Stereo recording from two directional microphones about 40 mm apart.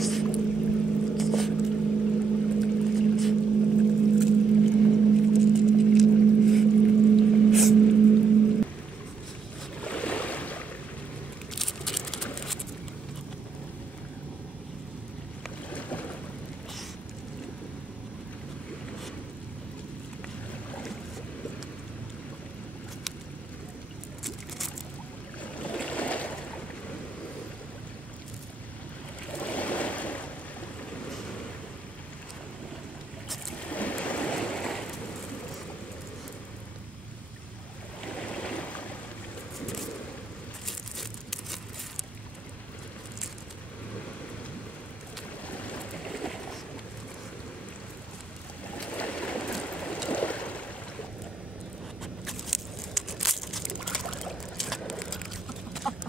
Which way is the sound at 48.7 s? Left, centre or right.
Left.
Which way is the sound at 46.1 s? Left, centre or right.
Centre.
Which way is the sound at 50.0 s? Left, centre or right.
Left.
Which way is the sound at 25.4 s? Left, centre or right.
Left.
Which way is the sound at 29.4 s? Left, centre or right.
Left.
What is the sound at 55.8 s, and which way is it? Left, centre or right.
Chicken, centre.